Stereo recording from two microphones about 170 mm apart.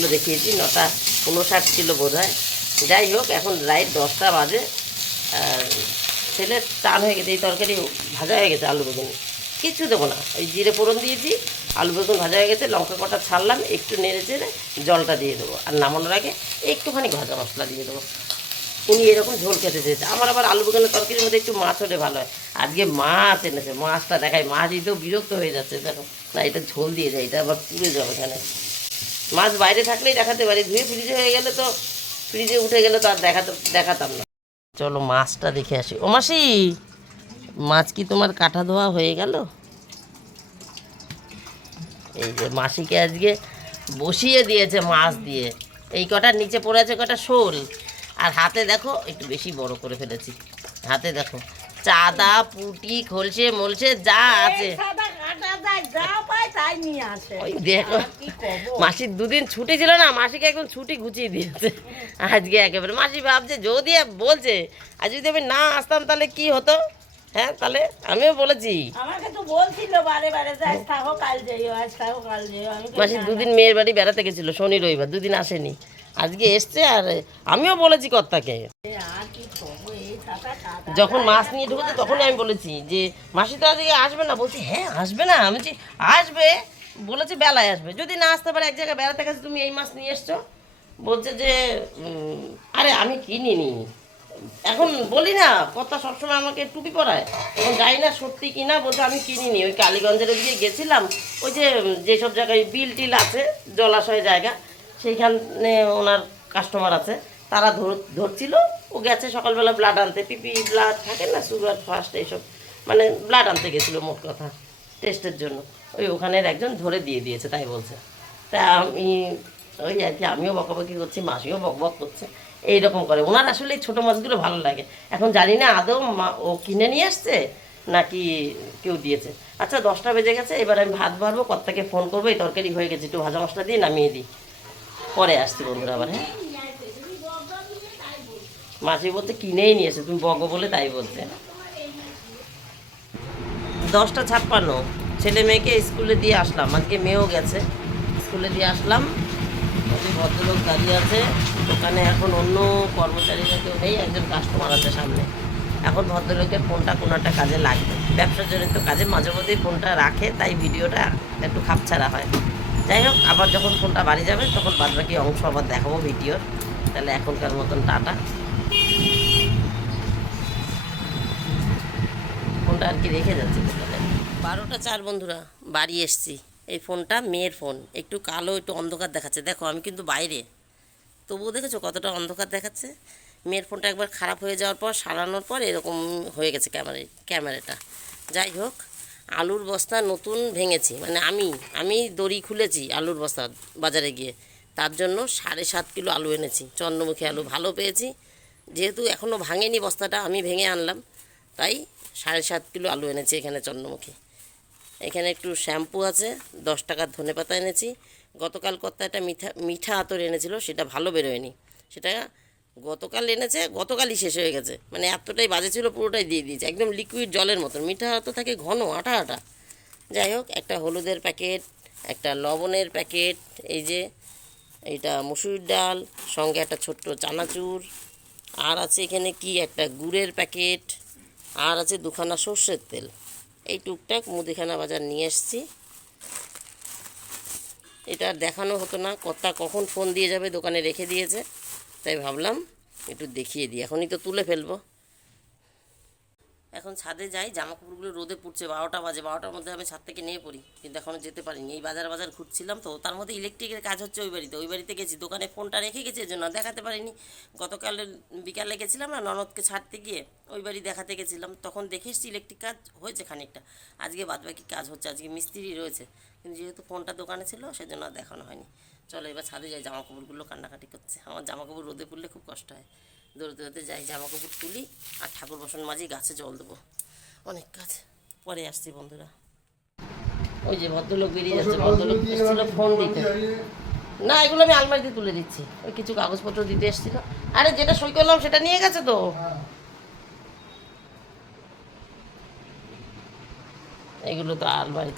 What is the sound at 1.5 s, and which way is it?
Sizzle, centre (ahead or behind).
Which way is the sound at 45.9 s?
5° left (ahead or behind).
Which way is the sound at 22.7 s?
5° right (ahead or behind).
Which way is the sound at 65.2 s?
10° left (ahead or behind).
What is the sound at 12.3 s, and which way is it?
Speech, 10° right (ahead or behind).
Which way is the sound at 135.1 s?
10° right (ahead or behind).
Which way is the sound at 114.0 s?
10° right (ahead or behind).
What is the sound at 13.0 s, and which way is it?
Sizzle, centre (ahead or behind).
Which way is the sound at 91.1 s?
10° right (ahead or behind).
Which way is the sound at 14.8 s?
5° right (ahead or behind).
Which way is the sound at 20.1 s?
Centre (ahead or behind).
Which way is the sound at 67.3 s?
5° right (ahead or behind).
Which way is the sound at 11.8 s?
Centre (ahead or behind).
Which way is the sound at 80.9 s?
5° right (ahead or behind).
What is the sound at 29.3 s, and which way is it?
Speech, 5° right (ahead or behind).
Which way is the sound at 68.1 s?
15° right (ahead or behind).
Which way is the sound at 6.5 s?
5° right (ahead or behind).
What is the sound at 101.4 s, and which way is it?
A woman's voice, 5° right (ahead or behind).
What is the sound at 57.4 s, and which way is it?
Speech, 5° right (ahead or behind).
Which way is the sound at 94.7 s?
5° right (ahead or behind).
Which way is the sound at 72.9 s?
10° right (ahead or behind).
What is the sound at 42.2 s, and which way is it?
Speech, 5° right (ahead or behind).